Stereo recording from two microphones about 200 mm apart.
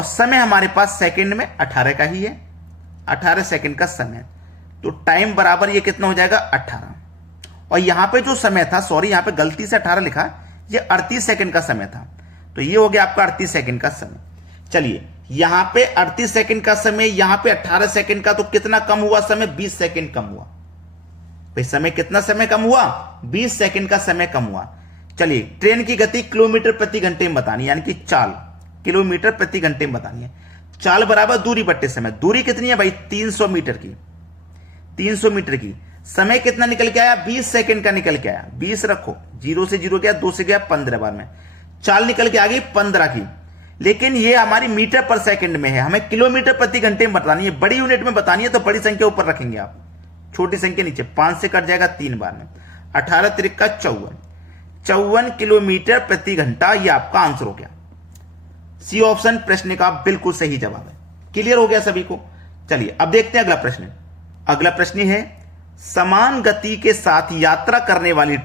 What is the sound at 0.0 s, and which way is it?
A man's voice, 15° right (ahead or behind).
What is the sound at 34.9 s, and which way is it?
A man's voice, 15° right (ahead or behind).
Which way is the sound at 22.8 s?
25° right (ahead or behind).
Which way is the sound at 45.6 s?
15° right (ahead or behind).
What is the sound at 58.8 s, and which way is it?
A man's voice, 20° right (ahead or behind).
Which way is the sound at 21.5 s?
20° right (ahead or behind).